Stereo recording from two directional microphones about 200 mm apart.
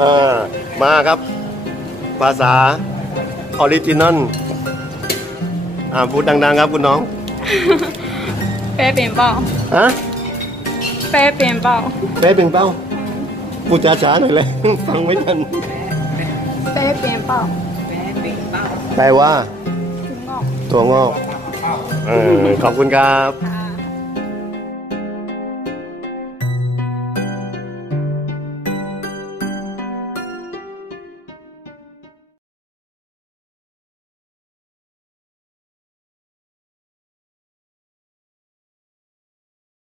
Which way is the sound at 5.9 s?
5° right (ahead or behind).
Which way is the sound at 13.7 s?
30° right (ahead or behind).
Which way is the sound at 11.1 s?
5° left (ahead or behind).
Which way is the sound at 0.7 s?
5° right (ahead or behind).